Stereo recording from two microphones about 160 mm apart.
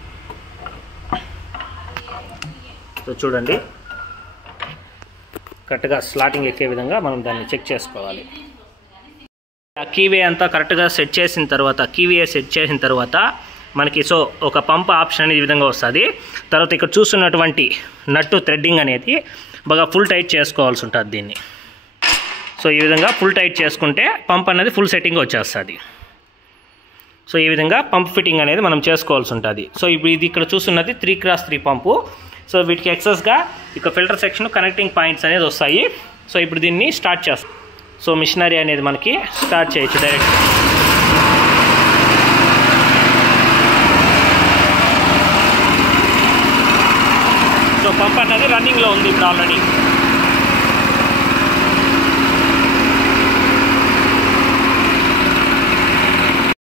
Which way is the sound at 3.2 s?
10° left (ahead or behind).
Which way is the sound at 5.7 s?
30° left (ahead or behind).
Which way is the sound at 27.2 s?
Centre (ahead or behind).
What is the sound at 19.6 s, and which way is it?
Speech, 5° right (ahead or behind).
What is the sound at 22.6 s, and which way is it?
Speech, 5° left (ahead or behind).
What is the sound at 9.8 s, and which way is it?
A man's voice, 5° left (ahead or behind).